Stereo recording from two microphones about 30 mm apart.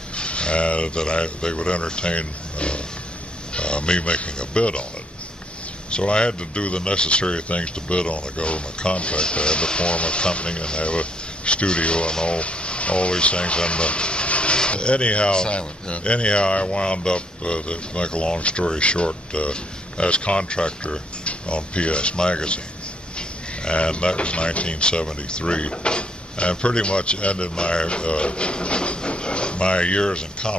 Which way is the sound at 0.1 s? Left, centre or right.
Left.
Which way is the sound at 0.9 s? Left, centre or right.
Left.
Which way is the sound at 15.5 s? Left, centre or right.
Left.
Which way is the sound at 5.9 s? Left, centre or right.
Left.